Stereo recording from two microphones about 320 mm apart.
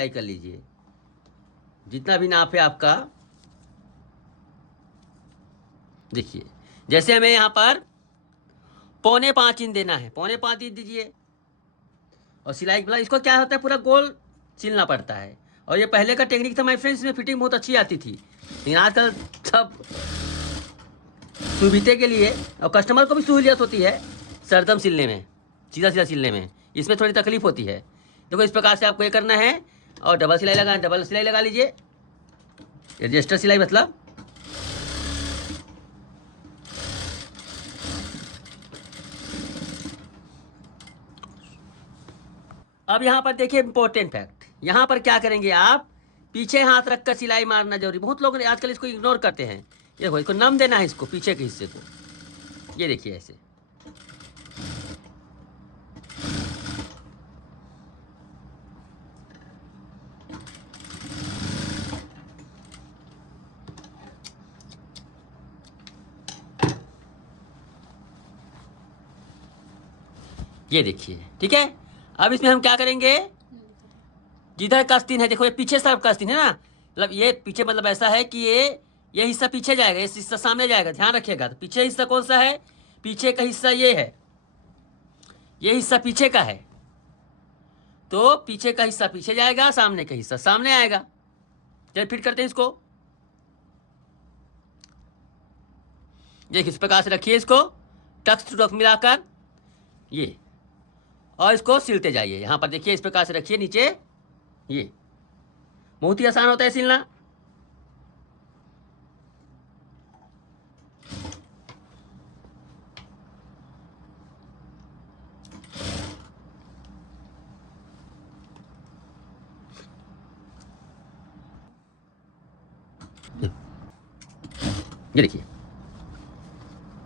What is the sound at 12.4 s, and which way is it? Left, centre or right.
Speech, left.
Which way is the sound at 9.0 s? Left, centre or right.
Centre.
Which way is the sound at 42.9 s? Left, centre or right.
Left.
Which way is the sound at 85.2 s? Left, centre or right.
Centre.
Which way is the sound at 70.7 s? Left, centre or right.
Centre.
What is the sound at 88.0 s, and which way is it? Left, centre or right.
Speech, centre.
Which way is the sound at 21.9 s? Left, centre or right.
Left.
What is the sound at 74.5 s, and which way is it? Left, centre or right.
Speech, centre.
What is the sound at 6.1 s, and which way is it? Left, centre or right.
Speech, left.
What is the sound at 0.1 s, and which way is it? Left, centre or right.
Speech, left.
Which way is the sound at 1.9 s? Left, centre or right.
Left.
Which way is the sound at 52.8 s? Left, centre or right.
Left.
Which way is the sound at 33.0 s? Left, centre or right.
Left.